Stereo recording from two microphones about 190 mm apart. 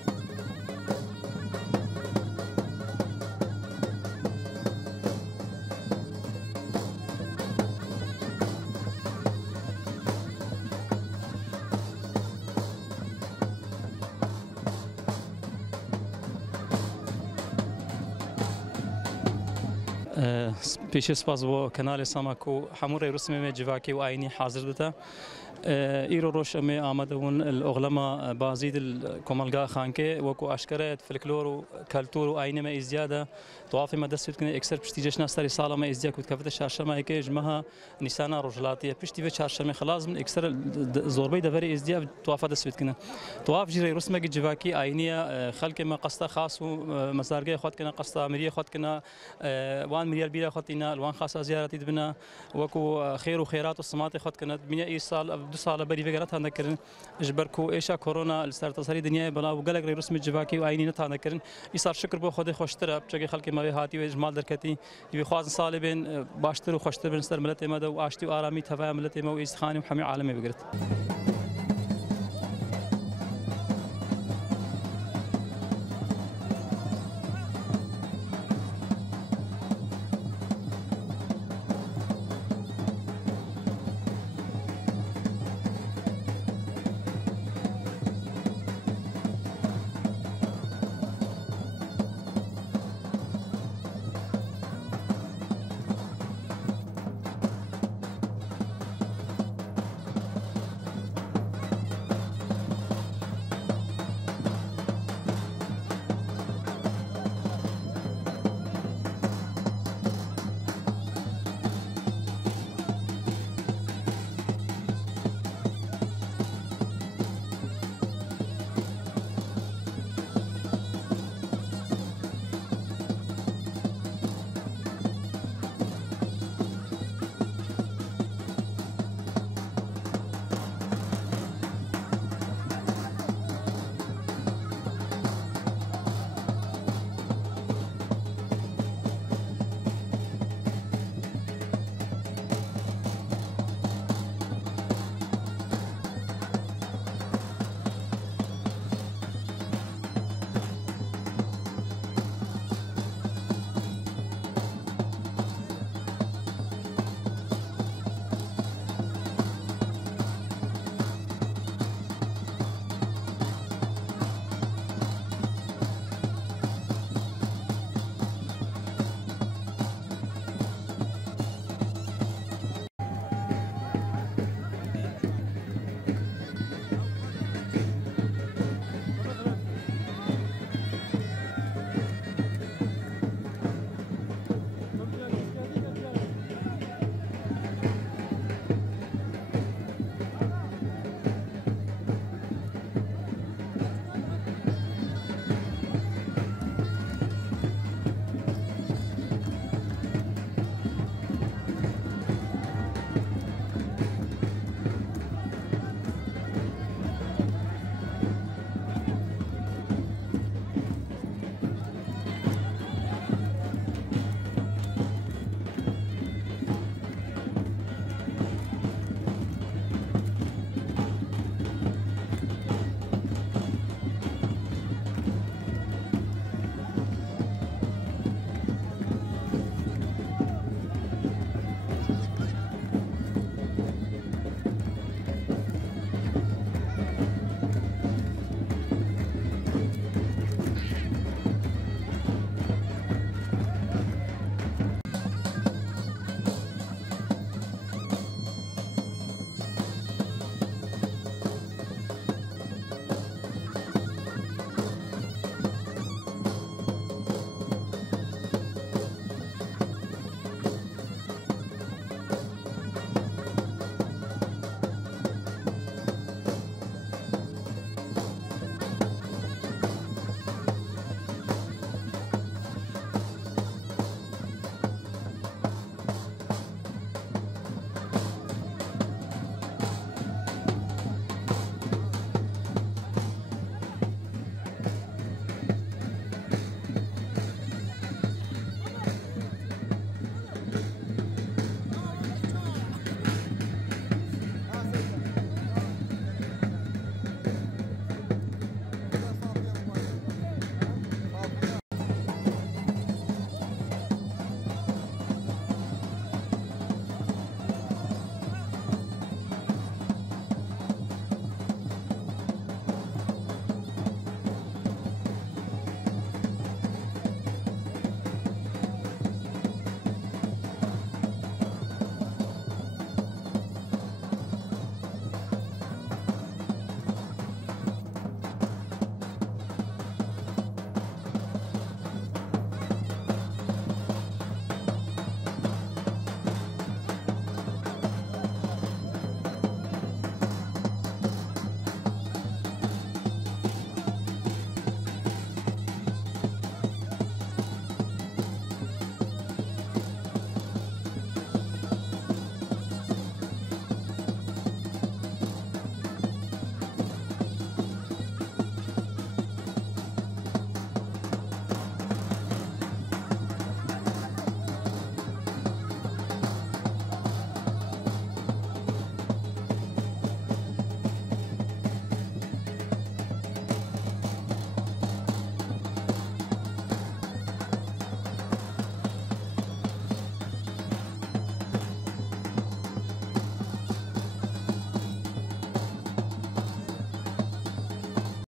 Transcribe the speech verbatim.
پیش سپاس با کانال ساماکو همون رسمی می جواکی و آینی حاضر بوده. ایرو روش می آمدون الاغلما بازید الکمالگاه خانکه و کو اشکرات فلکلور و کلتور و آینی می زیاده طوافی مدرسه کنه اکثر پشتیجش نستری سالا می زیاد کود کفته شارشما ایک جمعه نیسان رجلاتی پشتی و شارشما خلاص من اکثر زوربی دوری زیاد طوافه دست کنه طواف جری رسمی جواکی آینی خلق ما قصد خاص و مزارگه خود کنه قصد امریه خود کنه وان مریال بیرا خودینا الوان خاصة زيارتي دبنا وكو خير وخيرات والصمات خد كانت بنيا اي صال دو صال بري فكرتها نذكرن اجبركو ايشا كورونا الستار تصري دنيا بلا وقلق رسم الجواكي وعيني نتها نذكرن يصير شكر بو خدي خوشتر بشكل خلق ما هاتي واجمال دركتي يبي خواز صال بين باشتر وخوشتر بين ستر ملتي ما دو عاشتي وارامي تفاهم ملتي ما واستخاني وحمي عالمي بقرت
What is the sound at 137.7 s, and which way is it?
Music, 35° right (ahead or behind).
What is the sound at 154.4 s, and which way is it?
Music, 30° right (ahead or behind).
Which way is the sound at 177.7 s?
65° right (ahead or behind).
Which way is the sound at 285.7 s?
60° right (ahead or behind).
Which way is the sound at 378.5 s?
10° right (ahead or behind).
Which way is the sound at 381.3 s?
10° right (ahead or behind).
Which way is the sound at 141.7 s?
45° right (ahead or behind).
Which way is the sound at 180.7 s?
35° left (ahead or behind).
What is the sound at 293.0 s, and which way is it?
Music, 55° right (ahead or behind).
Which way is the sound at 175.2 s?
55° right (ahead or behind).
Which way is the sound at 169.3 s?
25° right (ahead or behind).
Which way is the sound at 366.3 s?
25° right (ahead or behind).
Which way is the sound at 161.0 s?
25° right (ahead or behind).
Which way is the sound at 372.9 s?
45° right (ahead or behind).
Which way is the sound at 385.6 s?
30° right (ahead or behind).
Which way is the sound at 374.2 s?
30° right (ahead or behind).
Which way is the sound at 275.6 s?
20° right (ahead or behind).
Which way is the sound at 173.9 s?
55° right (ahead or behind).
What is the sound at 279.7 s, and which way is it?
Music, 30° right (ahead or behind).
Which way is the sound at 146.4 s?
15° right (ahead or behind).